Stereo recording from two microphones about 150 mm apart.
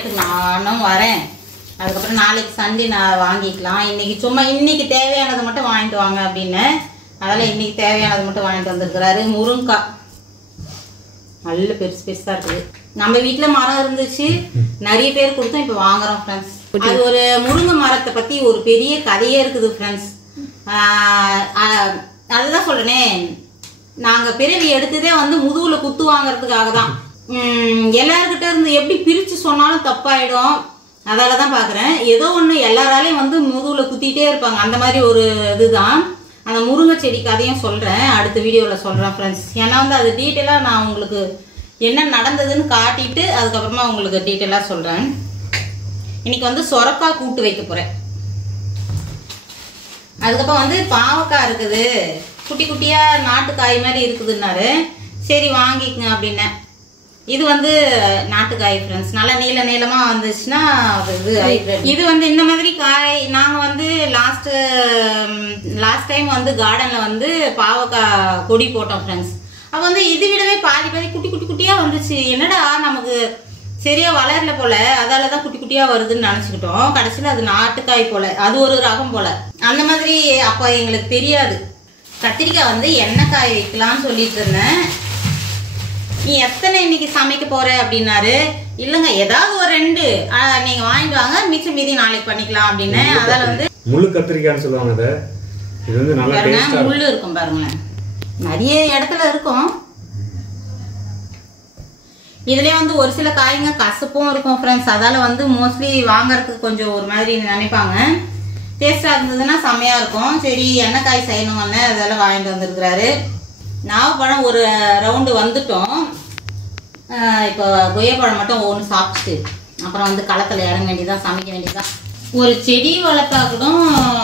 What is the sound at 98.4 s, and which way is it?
A woman's voice, 20° right (ahead or behind).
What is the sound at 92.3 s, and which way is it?
A woman's voice, 10° left (ahead or behind).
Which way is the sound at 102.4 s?
35° right (ahead or behind).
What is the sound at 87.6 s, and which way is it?
A woman's voice, 5° left (ahead or behind).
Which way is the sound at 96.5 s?
Centre (ahead or behind).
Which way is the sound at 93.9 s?
20° right (ahead or behind).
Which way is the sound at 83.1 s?
20° left (ahead or behind).